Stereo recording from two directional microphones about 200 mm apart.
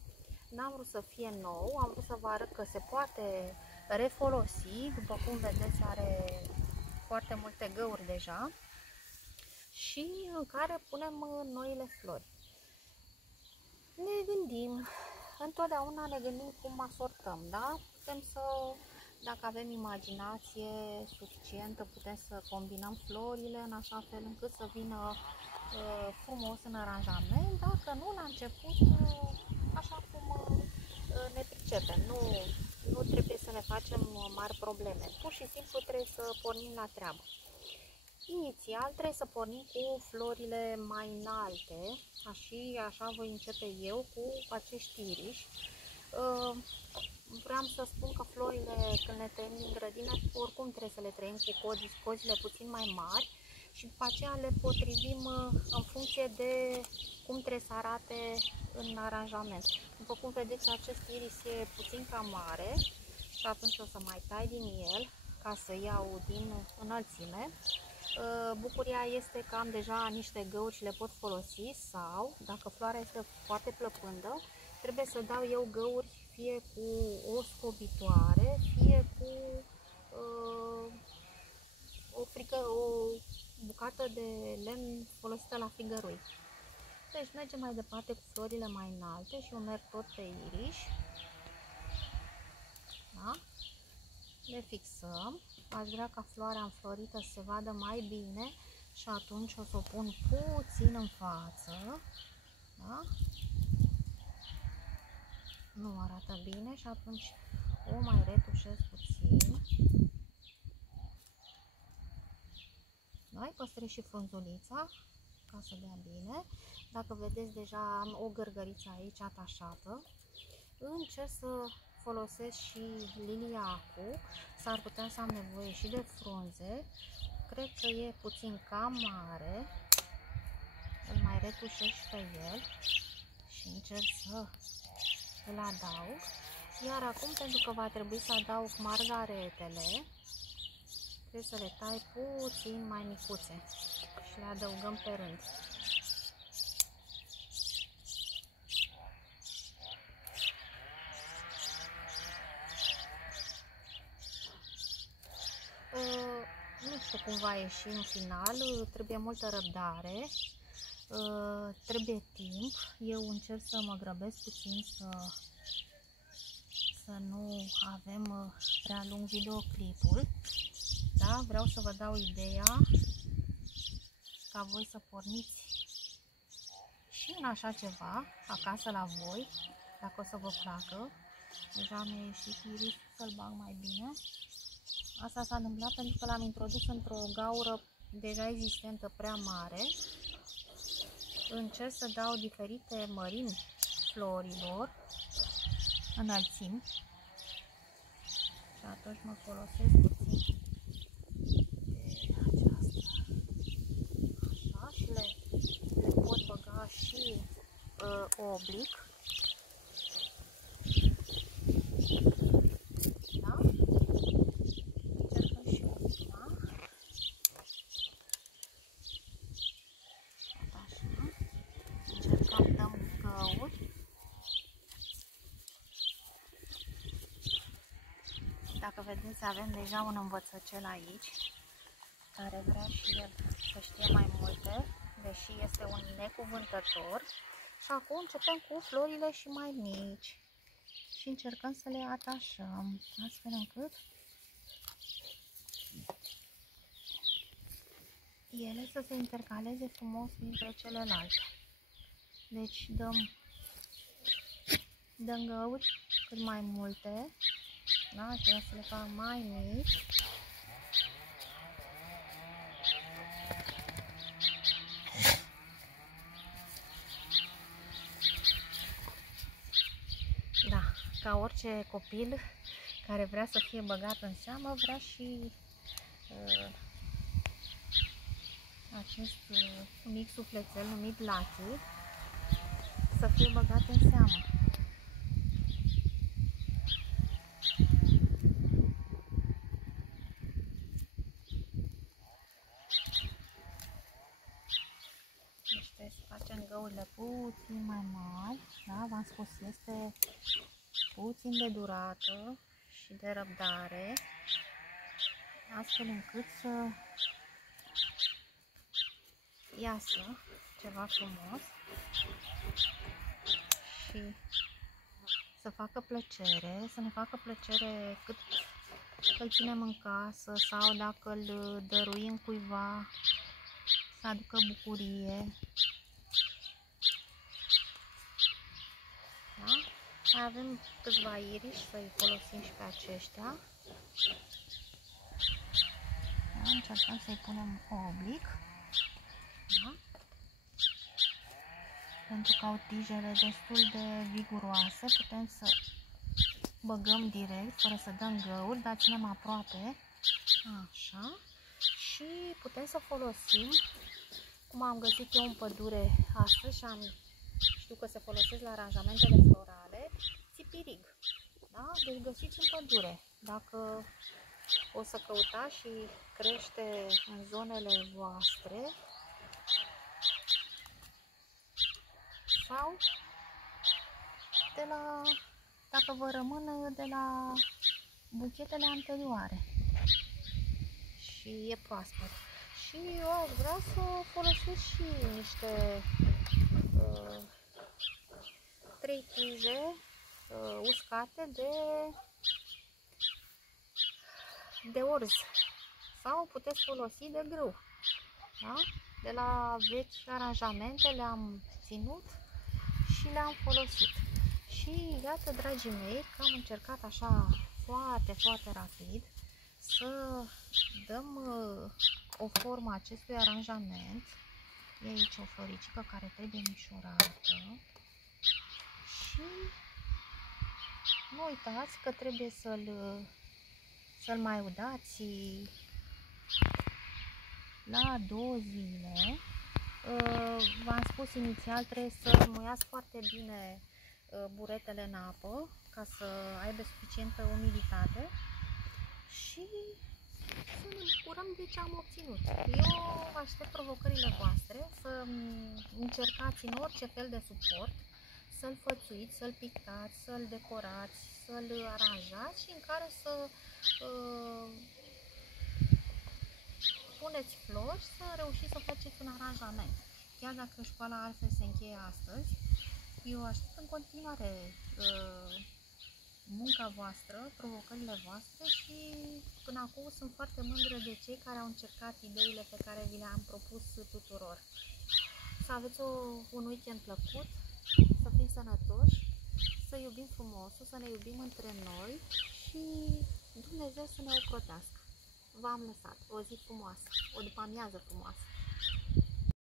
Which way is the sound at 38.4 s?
5° right (ahead or behind).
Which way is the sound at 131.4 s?
30° right (ahead or behind).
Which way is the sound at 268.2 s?
45° right (ahead or behind).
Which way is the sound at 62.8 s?
30° right (ahead or behind).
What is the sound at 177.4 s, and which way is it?
Speech, 5° left (ahead or behind).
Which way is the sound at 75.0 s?
5° right (ahead or behind).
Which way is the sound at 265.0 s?
60° right (ahead or behind).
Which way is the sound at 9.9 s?
5° right (ahead or behind).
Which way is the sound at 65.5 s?
5° right (ahead or behind).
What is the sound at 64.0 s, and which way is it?
Speech, 5° right (ahead or behind).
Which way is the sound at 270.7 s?
Centre (ahead or behind).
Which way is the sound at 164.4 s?
30° right (ahead or behind).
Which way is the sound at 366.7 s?
10° right (ahead or behind).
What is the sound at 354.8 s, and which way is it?
Speech, 10° left (ahead or behind).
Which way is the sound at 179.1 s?
35° right (ahead or behind).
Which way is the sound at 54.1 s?
5° right (ahead or behind).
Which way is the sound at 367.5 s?
15° right (ahead or behind).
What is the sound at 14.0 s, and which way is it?
Speech, 5° right (ahead or behind).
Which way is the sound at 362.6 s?
35° right (ahead or behind).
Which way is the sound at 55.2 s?
15° right (ahead or behind).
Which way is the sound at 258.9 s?
5° left (ahead or behind).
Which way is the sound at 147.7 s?
35° right (ahead or behind).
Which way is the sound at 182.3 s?
35° right (ahead or behind).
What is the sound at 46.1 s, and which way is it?
Speech, 10° right (ahead or behind).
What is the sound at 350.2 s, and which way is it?
Bird, 35° right (ahead or behind).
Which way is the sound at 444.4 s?
5° left (ahead or behind).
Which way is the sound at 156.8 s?
30° right (ahead or behind).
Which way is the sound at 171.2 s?
5° left (ahead or behind).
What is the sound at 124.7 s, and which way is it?
A woman's voice, 10° right (ahead or behind).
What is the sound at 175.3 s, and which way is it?
Chirp, 35° right (ahead or behind).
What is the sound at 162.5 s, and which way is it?
Speech, 30° right (ahead or behind).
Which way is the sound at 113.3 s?
15° right (ahead or behind).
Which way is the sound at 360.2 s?
35° right (ahead or behind).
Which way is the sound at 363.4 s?
15° right (ahead or behind).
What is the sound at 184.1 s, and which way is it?
Chirp, 35° right (ahead or behind).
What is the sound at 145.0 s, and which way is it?
Speech, 30° right (ahead or behind).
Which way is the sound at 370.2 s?
35° right (ahead or behind).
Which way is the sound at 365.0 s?
15° right (ahead or behind).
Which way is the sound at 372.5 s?
35° right (ahead or behind).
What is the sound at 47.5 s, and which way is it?
Speech, 5° right (ahead or behind).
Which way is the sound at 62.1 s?
10° right (ahead or behind).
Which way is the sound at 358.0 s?
10° right (ahead or behind).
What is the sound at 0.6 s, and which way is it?
Speech, 5° right (ahead or behind).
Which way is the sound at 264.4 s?
45° right (ahead or behind).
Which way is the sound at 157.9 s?
35° right (ahead or behind).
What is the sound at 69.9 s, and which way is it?
Speech, 5° right (ahead or behind).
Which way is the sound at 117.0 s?
10° right (ahead or behind).